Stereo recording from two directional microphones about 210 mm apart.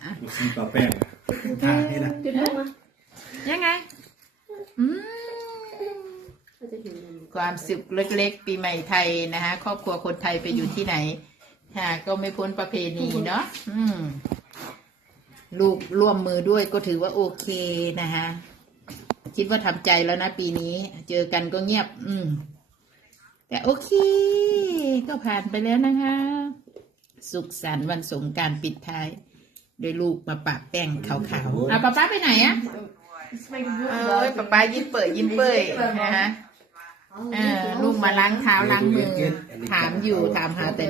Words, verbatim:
ดูซีปลาแป้งทานนี่นะยังไงความสุขเล็กๆปีใหม่ไทยนะฮะครอบครัวคนไทยไปอยู่ที่ไหนค่ะก็ไม่พ้นประเพณีเนาะอืมลูกร่วมมือด้วยก็ถือว่าโอเคนะฮะคิดว่าทำใจแล้วนะปีนี้เจอกันก็เงียบอืมแต่โอเคก็ผ่านไปแล้วนะคะสุขสันต์วันสงกรานต์ปิดท้ายโดยลูกมาปะแป้งขาวๆอ่ะป๊าป๊าไปไหนอ่ะเออป๊าป๊ายิ้มเปิดยิ้มเปิดนะฮะเออลูกมาล้างเท้าล้างมือถามอยู่ถามหาแต่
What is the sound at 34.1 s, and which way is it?
A woman's voice, 5° right (ahead or behind).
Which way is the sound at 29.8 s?
10° left (ahead or behind).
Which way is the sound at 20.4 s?
15° left (ahead or behind).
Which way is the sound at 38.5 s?
15° left (ahead or behind).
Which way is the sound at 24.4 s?
10° left (ahead or behind).